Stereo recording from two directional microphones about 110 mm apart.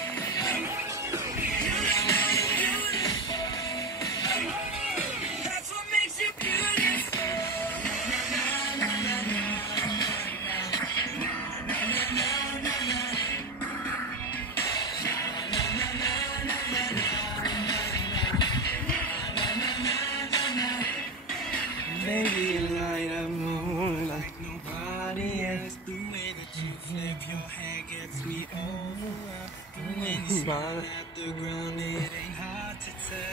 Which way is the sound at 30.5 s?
35° left (ahead or behind).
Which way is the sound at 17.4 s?
40° left (ahead or behind).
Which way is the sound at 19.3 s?
40° left (ahead or behind).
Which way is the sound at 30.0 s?
15° left (ahead or behind).